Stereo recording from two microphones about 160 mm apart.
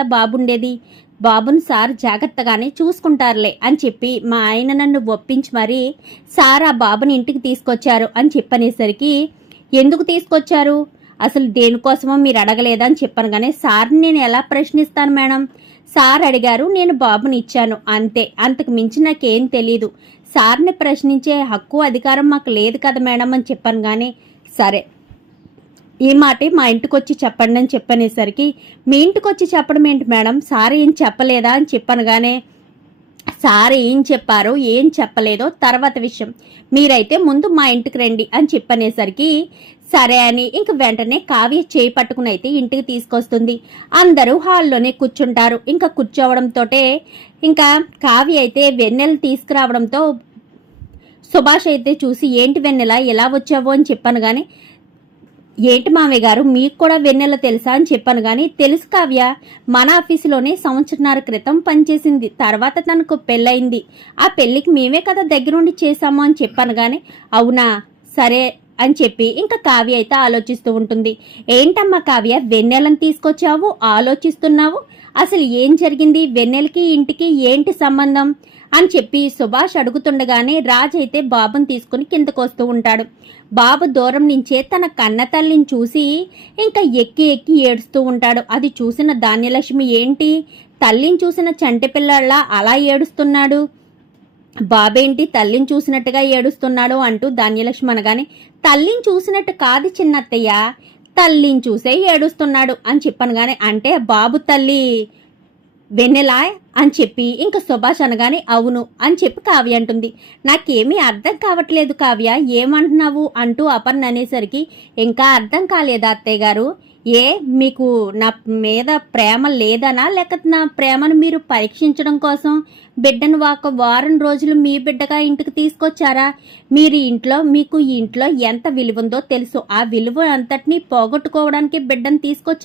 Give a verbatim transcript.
బాబుండేది, బాబుని సార్ జాగ్రత్తగానే చూసుకుంటారులే అని చెప్పి మా ఆయన నన్ను ఒప్పించి మరీ సార్ ఆ బాబుని ఇంటికి తీసుకొచ్చారు అని చెప్పనేసరికి, ఎందుకు తీసుకొచ్చారు, అసలు దేనికోసమో మీరు అడగలేదని చెప్పాను. కానీ సార్ని నేను ఎలా ప్రశ్నిస్తాను మేడం, సార్ అడిగారు, నేను బాబుని ఇచ్చాను అంతే, అంతకు మించి నాకేం తెలీదు, సార్ని ప్రశ్నించే హక్కు అధికారం మాకు లేదు కదా మేడం అని చెప్పాను. కానీ సరే ఈ మాట మా ఇంటికి వచ్చి చెప్పండి అని చెప్పనేసరికి, మీ ఇంటికి వచ్చి చెప్పడం ఏంటి మేడం, సార్ ఏం చెప్పలేదా అని చెప్పాను. కానీ సార్ ఏం చెప్పారో ఏం చెప్పలేదో తర్వాత విషయం, మీరైతే ముందు మా ఇంటికి రండి అని చెప్పనేసరికి సరే అని ఇంక వెంటనే కావ్య చేయి పట్టుకుని అయితే ఇంటికి తీసుకొస్తుంది. అందరూ హాల్లోనే కూర్చుంటారు. ఇంకా కూర్చోవడంతో ఇంకా కావ్య అయితే వెన్నెల తీసుకురావడంతో సుభాష్ అయితే చూసి, ఏంటి వెన్నెల ఎలా వచ్చావో అని చెప్పాను. కానీ ఏంటి మామయ్య గారు మీకు కూడా వెన్నెల తెలుసా అని చెప్పాను. కానీ తెలుసు కావ్య, మన ఆఫీసులోనే సంవత్సరన్నర క్రితం పనిచేసింది, తర్వాత తనకు పెళ్ళయింది, ఆ పెళ్ళికి మేమే కదా దగ్గరుండి చేశాము అని చెప్పాను. కానీ అవునా సరే అని చెప్పి ఇంకా కావ్య అయితే ఆలోచిస్తూ ఉంటుంది. ఏంటమ్మా కావ్య వెన్నెలను తీసుకొచ్చావు, ఆలోచిస్తున్నావు, అసలు ఏం జరిగింది, వెన్నెలకి ఇంటికి ఏంటి సంబంధం అని చెప్పి సుభాష్ అడుగుతుండగానే రాజ్ అయితే బాబుని తీసుకుని కిందకు వస్తూ ఉంటాడు. బాబు దూరం నుంచే తన కన్న తల్లిని చూసి ఇంకా ఎక్కి ఎక్కి ఏడుస్తూ ఉంటాడు. అది చూసిన ధాన్యలక్ష్మి, ఏంటి తల్లిని చూసిన చంటి పిల్లల్లా అలా ఏడుస్తున్నాడు, బాబేంటి తల్లిని చూసినట్టుగా ఏడుస్తున్నాడు అంటూ ధాన్యలక్ష్మి అనగానే, తల్లిని చూసినట్టు కాదు చిన్నత్తయ్య, తల్లిని చూసే ఏడుస్తున్నాడు అని చెప్పాను. కానీ అంటే బాబు తల్లి వెన్నెలా అని చెప్పి ఇంకా సుభాష్ అనగానే అవును అని చెప్పి కావ్య అంటుంది. నాకేమీ అర్థం కావట్లేదు కావ్య, ఏమంటున్నావు అంటూ అపర్ణ అనేసరికి, ఇంకా అర్థం కాలేదా అత్తయ్య గారు, ఏ మీకు నా మీద ప్రేమ లేదనా, లేక నా ప్రేమను మీరు పరీక్షించడం కోసం బిడ్డను ఒక వారం రోజులు మీ బిడ్డగా ఇంటికి తీసుకొచ్చారా, మీరు ఇంట్లో మీకు ఇంట్లో ఎంత విలువ ఉందో తెలుసు, ఆ విలువ అంతటినీ పోగొట్టుకోవడానికి బిడ్డను తీసుకొచ్చారు.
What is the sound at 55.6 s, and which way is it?
A woman's voice, 30° right (ahead or behind).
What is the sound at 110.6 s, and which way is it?
A woman's voice, 30° right (ahead or behind).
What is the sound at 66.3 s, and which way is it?
A woman's voice, 30° right (ahead or behind).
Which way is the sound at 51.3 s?
30° right (ahead or behind).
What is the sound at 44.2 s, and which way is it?
A woman's voice, 25° right (ahead or behind).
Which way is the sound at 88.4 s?
30° right (ahead or behind).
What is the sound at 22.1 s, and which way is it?
A woman's voice, 25° right (ahead or behind).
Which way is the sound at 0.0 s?
25° right (ahead or behind).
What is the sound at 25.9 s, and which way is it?
A woman's voice, 25° right (ahead or behind).